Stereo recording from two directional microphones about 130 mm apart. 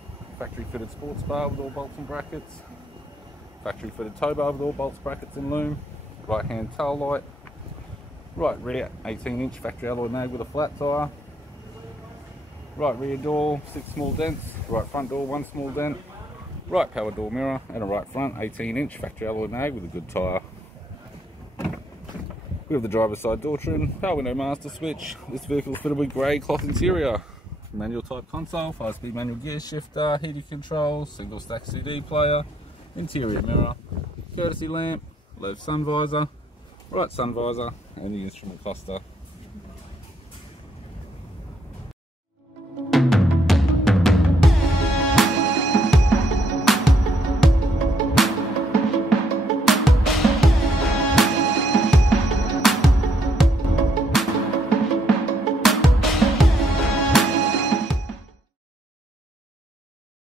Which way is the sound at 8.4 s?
5° left (ahead or behind).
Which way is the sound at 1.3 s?
5° right (ahead or behind).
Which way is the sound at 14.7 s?
20° left (ahead or behind).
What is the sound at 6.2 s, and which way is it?
Speech, 5° left (ahead or behind).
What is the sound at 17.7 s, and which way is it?
Speech, 20° left (ahead or behind).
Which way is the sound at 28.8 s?
15° left (ahead or behind).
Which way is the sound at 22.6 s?
20° left (ahead or behind).